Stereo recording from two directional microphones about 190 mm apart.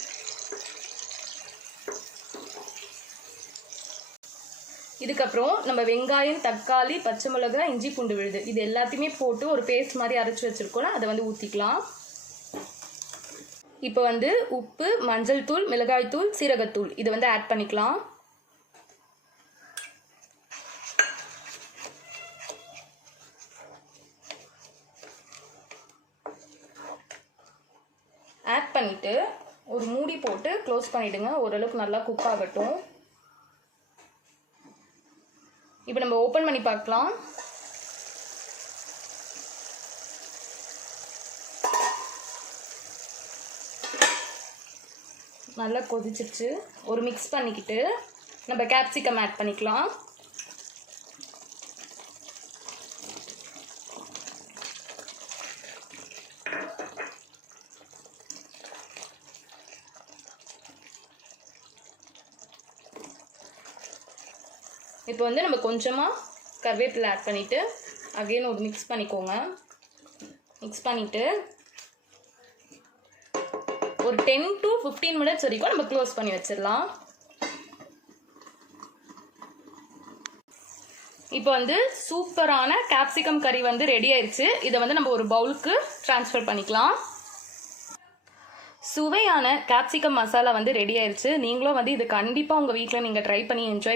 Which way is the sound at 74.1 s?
30° right (ahead or behind).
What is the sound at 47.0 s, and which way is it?
Speech, 35° right (ahead or behind).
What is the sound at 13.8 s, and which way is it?
A woman's voice, 35° right (ahead or behind).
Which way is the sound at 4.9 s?
35° right (ahead or behind).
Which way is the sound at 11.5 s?
40° right (ahead or behind).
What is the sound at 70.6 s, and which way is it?
A woman's voice, 35° right (ahead or behind).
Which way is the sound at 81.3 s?
30° right (ahead or behind).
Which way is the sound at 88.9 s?
25° right (ahead or behind).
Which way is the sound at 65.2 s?
35° right (ahead or behind).